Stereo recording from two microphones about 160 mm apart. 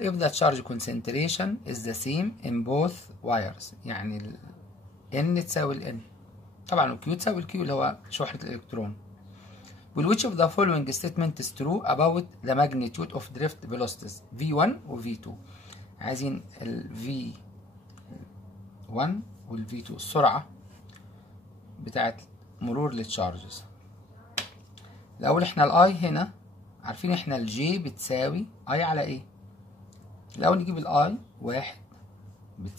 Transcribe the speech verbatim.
if the charge concentration is the same in both wires، يعني ال N تساوي ال N طبعا، و Q تساوي ال Q اللي هو شحنة الإلكترون. وال which of the following statement is true about the magnitude of drift velocities V one و V two. عايزين ال V one وال V two السرعة بتاعت مرور للتشارجز. الأول احنا ال I هنا عارفين احنا ال J بتساوي I على ايه. الأول نجيب ال I واحد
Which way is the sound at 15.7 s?
40° left (ahead or behind).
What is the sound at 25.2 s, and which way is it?
Speech, 40° left (ahead or behind).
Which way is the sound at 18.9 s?
40° left (ahead or behind).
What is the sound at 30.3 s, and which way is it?
Speech, 40° left (ahead or behind).